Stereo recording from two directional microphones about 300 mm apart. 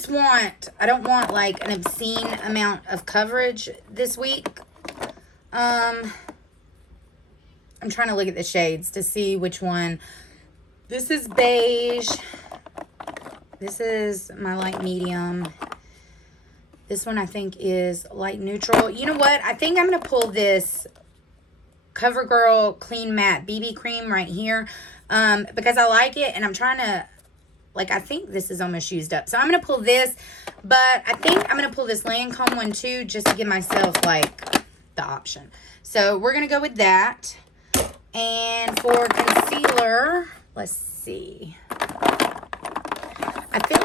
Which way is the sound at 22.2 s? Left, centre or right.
Centre.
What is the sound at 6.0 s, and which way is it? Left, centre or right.
Speech, centre.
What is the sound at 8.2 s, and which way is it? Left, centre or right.
Chopping, centre.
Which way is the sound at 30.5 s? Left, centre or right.
Centre.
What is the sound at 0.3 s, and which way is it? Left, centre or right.
Chopping, centre.